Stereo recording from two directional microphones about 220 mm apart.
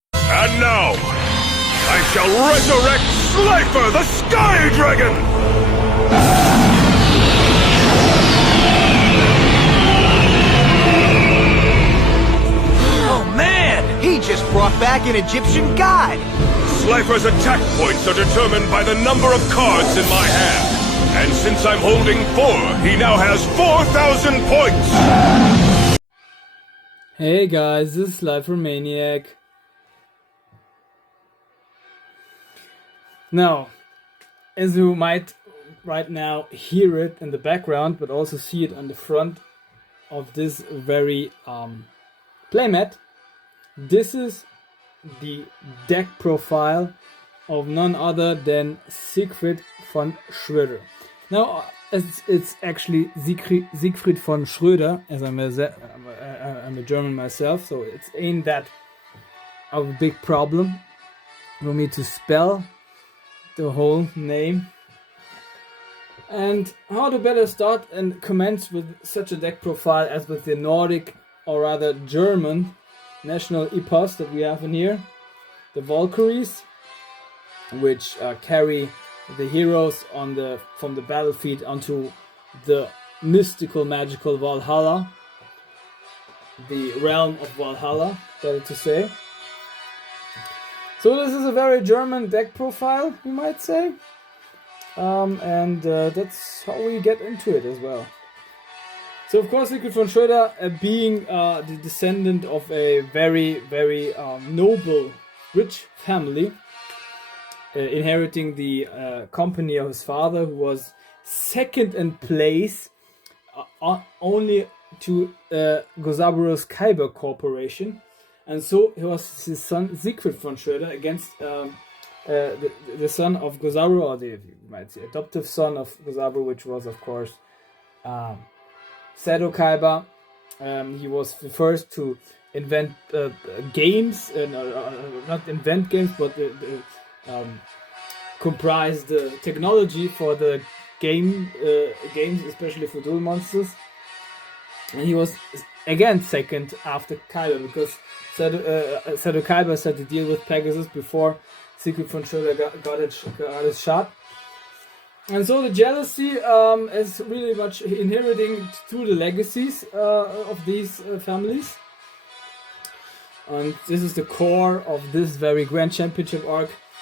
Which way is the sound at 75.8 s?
20° left (ahead or behind).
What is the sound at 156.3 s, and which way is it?
Speech, 10° left (ahead or behind).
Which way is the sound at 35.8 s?
20° left (ahead or behind).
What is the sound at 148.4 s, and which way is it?
Speech, 15° left (ahead or behind).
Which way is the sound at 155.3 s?
35° left (ahead or behind).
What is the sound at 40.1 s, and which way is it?
Music, 25° left (ahead or behind).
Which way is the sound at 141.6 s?
25° left (ahead or behind).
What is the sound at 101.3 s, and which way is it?
Speech, 35° left (ahead or behind).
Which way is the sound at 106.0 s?
30° left (ahead or behind).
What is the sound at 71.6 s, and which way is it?
Speech, 20° left (ahead or behind).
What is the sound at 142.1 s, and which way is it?
Speech, 40° left (ahead or behind).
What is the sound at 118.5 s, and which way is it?
Speech, 35° left (ahead or behind).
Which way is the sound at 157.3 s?
30° left (ahead or behind).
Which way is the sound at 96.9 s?
15° left (ahead or behind).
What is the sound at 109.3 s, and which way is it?
Speech, 10° left (ahead or behind).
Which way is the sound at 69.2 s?
35° left (ahead or behind).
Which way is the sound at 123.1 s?
35° left (ahead or behind).